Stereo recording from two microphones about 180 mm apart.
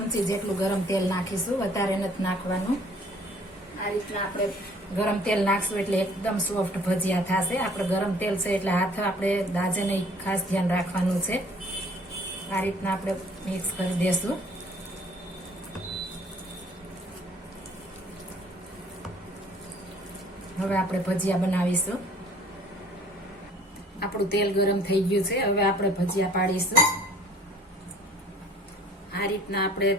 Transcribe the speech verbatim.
ચમચી જેટલું ગરમ તેલ નાખીશું, વધારે નથી નાખવાનું. આ રીતના આપણે ગરમ તેલ નાખશું એટલે એકદમ સોફ્ટ ભજીયા થશે. આપણે ગરમ તેલ છે એટલે હાથ આપણે દાજે નહીં, ખાસ ધ્યાન રાખવાનું છે. આ રીતના આપણે મિક્સ કરી દેશું. હવે આપણે ભજીયા બનાવીશું. આપણું તેલ ગરમ થઈ ગયું છે. હવે આપણે ભજીયા પાડીશું. આ રીતના આપણે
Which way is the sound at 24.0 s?
60° left (ahead or behind).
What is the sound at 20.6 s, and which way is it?
A woman's voice, 10° left (ahead or behind).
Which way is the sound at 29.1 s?
60° left (ahead or behind).